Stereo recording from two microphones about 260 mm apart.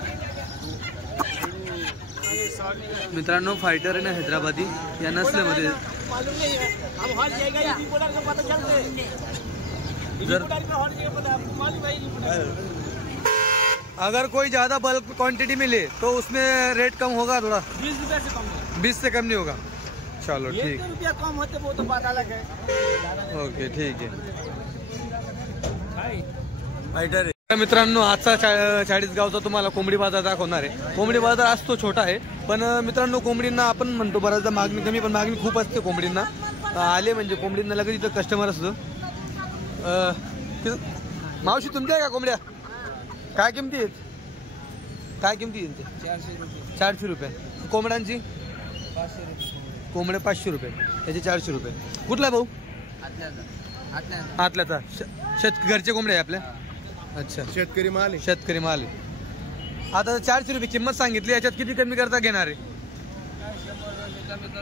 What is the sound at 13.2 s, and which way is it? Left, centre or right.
Toot, right.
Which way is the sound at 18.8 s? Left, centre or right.
Centre.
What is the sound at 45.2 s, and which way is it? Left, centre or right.
Speech, centre.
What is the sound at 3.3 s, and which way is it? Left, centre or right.
Speech, centre.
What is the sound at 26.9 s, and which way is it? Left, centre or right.
Speech, centre.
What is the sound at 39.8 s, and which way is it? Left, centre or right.
Speech, centre.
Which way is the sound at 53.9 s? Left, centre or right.
Centre.